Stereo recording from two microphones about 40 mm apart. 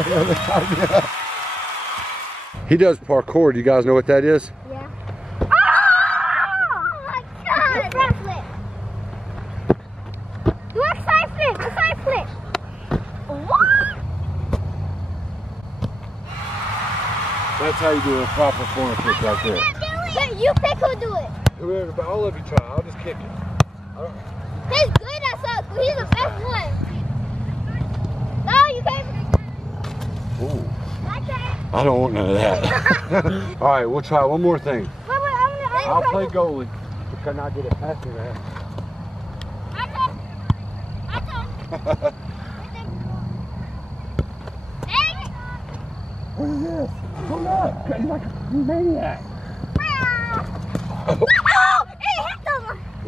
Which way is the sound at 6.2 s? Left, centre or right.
Centre.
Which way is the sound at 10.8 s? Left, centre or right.
Right.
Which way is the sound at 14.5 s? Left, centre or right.
Centre.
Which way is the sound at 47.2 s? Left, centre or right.
Left.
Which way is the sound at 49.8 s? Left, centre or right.
Left.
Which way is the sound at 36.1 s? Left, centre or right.
Centre.